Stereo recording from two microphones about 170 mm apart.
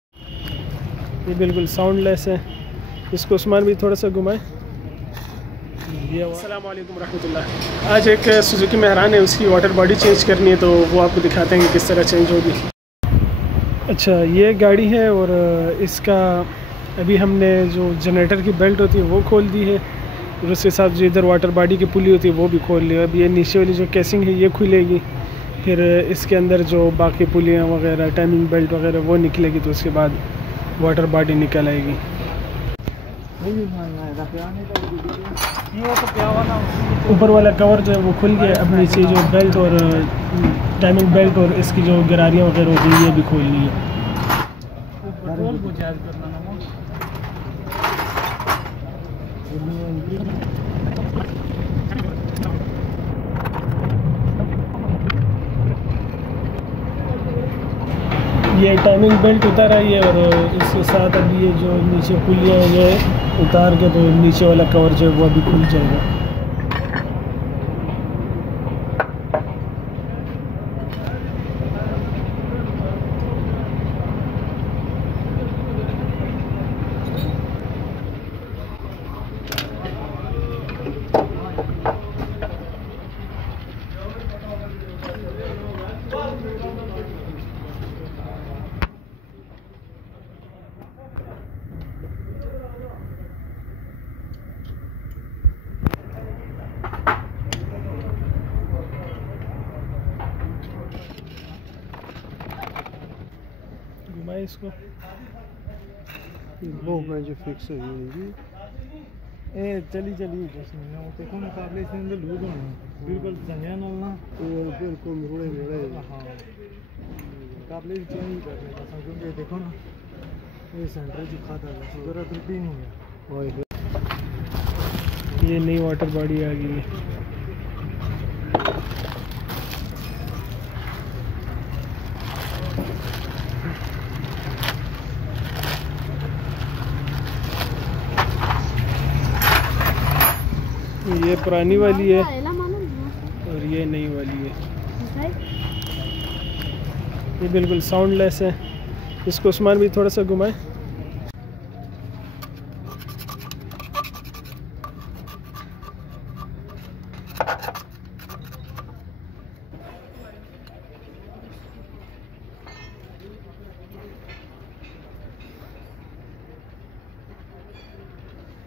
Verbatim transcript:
ये बिल्कुल साउंडलेस है। इसको उस्मान भी थोड़ा सा घुमाए। अस्सलाम वालेकुम रहमतुल्लाह। आज एक सुजुकी मेहरान है, उसकी वाटर बॉडी चेंज करनी है, तो वो आपको दिखाते हैं कि किस तरह चेंज होगी। अच्छा, ये गाड़ी है और इसका अभी हमने जो जनरेटर की बेल्ट होती है वो खोल दी है, और उसके साथ जो इधर वाटर बॉडी की पुली होती है वो भी खोल ली है। अब ये नीचे वाली जो केसिंग है ये खुलेगी, फिर इसके अंदर जो बाकी पुलियाँ वगैरह, टाइमिंग बेल्ट वगैरह वो निकलेगी, तो उसके बाद वाटर बॉडी निकल आएगी। ऊपर वाला कवर जो है वो खुल गया। अब नीचे जो बेल्ट और टाइमिंग बेल्ट और इसकी जो गरारियाँ वगैरह होती है ये भी खोल ली है। ये टाइमिंग बेल्ट उतारा ही है, और इसके साथ अभी ये जो नीचे पुलियाँ ये उतार के तो नीचे वाला कवर जो है वो अभी खुल जाएगा। इसको वो जो फिक्स हो गई ए चली चली जैसे वो देखो मुकाबले से अंदर लूज होना बिल्कुल जंगया ना और बिल्कुल रोड़े रोड़े हां मुकाबले चेंज करने का क्योंकि देखो ना ये सेंटर जो खाता है जरा त्रुटि हो गया। ये नई वाटर बॉडी आ गई है। ये पुरानी वाली है और ये नई वाली है। ये बिल्कुल साउंडलेस है। इसको उस्मान भी थोड़ा सा घुमाए।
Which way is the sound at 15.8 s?
10° right (ahead or behind).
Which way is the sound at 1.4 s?
15° right (ahead or behind).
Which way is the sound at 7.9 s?
5° left (ahead or behind).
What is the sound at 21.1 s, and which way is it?
Speech, 10° right (ahead or behind).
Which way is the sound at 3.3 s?
10° right (ahead or behind).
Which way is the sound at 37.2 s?
15° right (ahead or behind).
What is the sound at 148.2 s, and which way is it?
Speech, 5° right (ahead or behind).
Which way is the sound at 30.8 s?
15° right (ahead or behind).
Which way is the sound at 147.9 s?
15° right (ahead or behind).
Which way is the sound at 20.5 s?
Centre (ahead or behind).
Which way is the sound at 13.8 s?
10° right (ahead or behind).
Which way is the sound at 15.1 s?
20° right (ahead or behind).